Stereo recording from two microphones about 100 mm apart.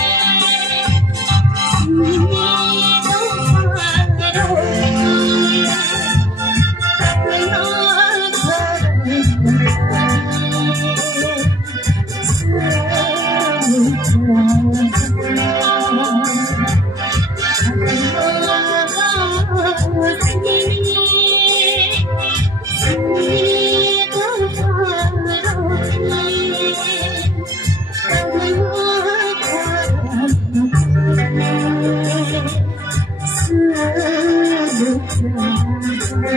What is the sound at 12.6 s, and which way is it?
Music, 35° right (ahead or behind).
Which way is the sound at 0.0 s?
35° right (ahead or behind).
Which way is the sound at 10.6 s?
35° right (ahead or behind).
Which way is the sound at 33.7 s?
25° right (ahead or behind).